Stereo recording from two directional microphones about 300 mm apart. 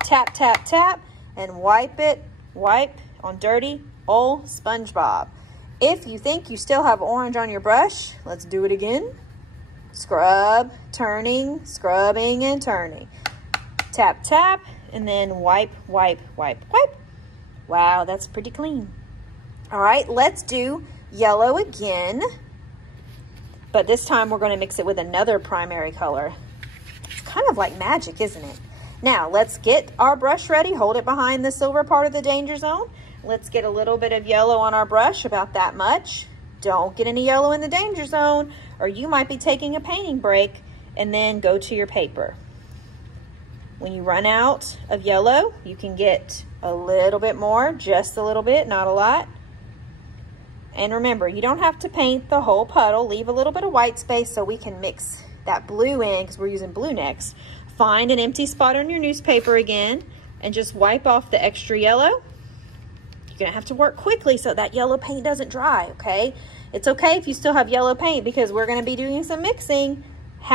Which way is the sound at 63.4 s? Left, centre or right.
Right.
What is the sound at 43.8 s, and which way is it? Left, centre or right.
Speech, centre.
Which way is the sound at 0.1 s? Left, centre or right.
Centre.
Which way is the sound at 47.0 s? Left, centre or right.
Centre.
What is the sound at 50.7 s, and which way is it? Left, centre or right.
A woman's voice, centre.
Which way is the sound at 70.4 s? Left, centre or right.
Centre.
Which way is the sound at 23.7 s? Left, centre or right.
Centre.